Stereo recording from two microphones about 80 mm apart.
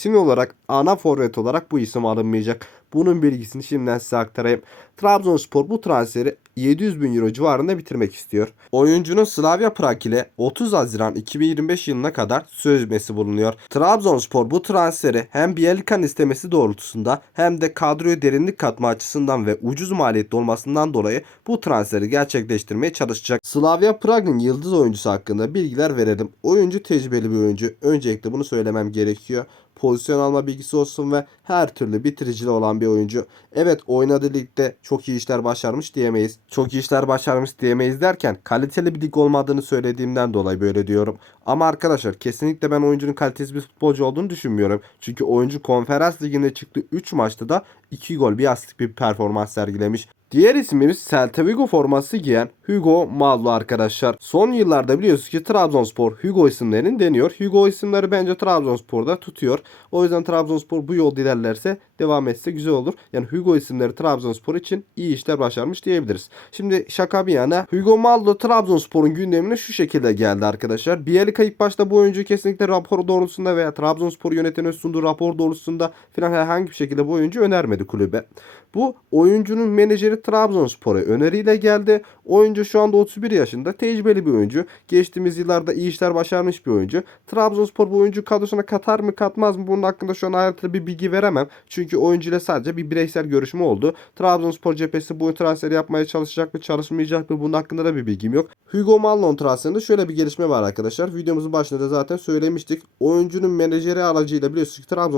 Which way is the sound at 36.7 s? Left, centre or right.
Left.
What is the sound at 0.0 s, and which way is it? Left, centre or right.
Speech, centre.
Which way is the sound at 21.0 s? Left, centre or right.
Left.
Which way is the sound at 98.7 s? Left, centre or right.
Left.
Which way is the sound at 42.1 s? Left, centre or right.
Left.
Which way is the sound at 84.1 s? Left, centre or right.
Left.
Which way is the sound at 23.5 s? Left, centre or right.
Left.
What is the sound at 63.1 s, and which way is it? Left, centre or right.
Speech, left.